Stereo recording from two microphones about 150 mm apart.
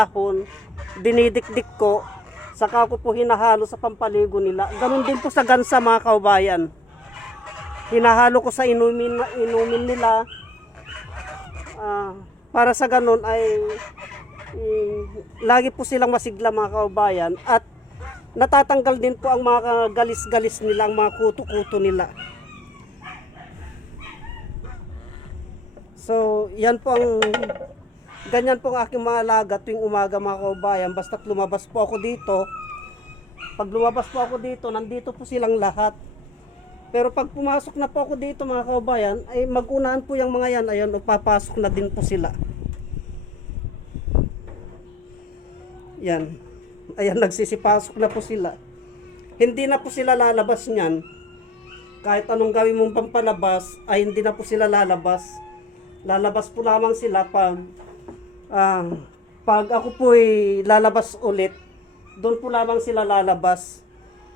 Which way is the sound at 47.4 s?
55° left (ahead or behind).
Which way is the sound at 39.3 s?
20° left (ahead or behind).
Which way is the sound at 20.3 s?
35° left (ahead or behind).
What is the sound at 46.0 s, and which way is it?
A man's voice, 60° left (ahead or behind).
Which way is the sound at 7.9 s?
15° left (ahead or behind).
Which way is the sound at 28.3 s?
20° left (ahead or behind).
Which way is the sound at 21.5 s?
65° left (ahead or behind).